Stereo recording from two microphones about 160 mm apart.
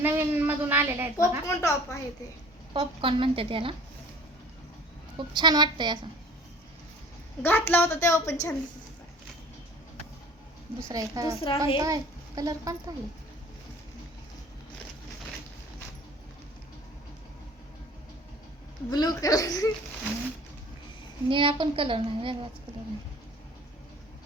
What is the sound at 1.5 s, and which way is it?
A woman's voice, 15° left (ahead or behind).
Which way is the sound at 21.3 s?
35° right (ahead or behind).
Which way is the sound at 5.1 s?
30° right (ahead or behind).